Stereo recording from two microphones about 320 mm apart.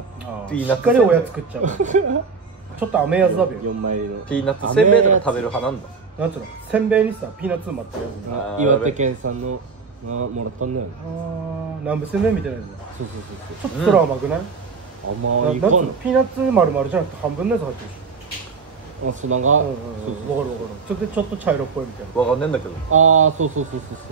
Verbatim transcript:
ピーナッツしっかり親作っちゃうちょっと甘いやつだべよ。よんまいのピーナッツせんべいとか食べる派なんだ。なんつうの、せんべいにさピーナッツ埋まってるやつ。岩手県産のもらったんだよね。ああ、南部せんべいみたいなやつ。そうそうそうそう。ちょっとそれ甘くない？甘いかな。ピーナッツ丸々じゃなくて半分のやつ入ってるでしょ。あ、砂が。うんうん。わかるわかる。ちょっとちょっと茶色っぽいみたいな。わかんねえんだけど。ああ、そうそうそうそう。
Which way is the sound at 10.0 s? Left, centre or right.
Right.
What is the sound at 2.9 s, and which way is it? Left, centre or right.
A man's voice, centre.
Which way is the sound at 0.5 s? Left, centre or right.
Centre.